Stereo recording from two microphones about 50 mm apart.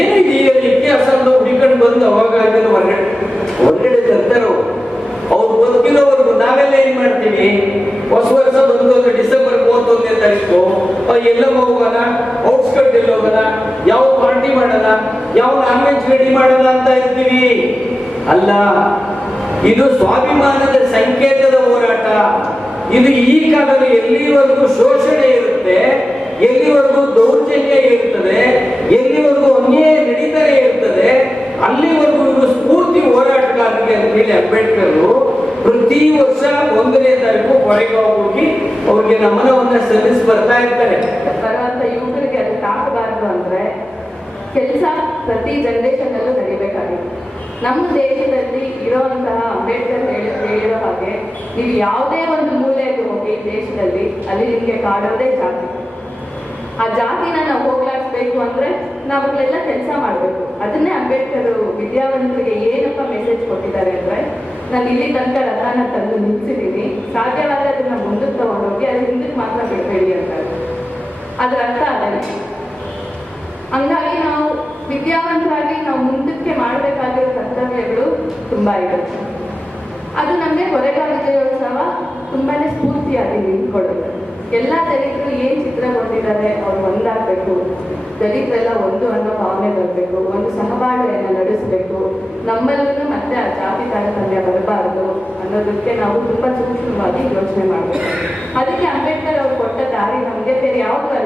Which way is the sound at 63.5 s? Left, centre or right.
Centre.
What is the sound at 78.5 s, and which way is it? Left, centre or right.
A woman's voice, centre.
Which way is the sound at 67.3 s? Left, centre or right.
Centre.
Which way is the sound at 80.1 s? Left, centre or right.
Centre.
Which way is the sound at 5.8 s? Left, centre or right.
Centre.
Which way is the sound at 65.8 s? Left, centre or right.
Centre.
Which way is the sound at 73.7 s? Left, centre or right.
Centre.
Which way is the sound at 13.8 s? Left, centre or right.
Centre.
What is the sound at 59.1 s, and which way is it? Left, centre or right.
Speech, centre.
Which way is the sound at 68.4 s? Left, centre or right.
Centre.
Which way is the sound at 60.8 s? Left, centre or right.
Centre.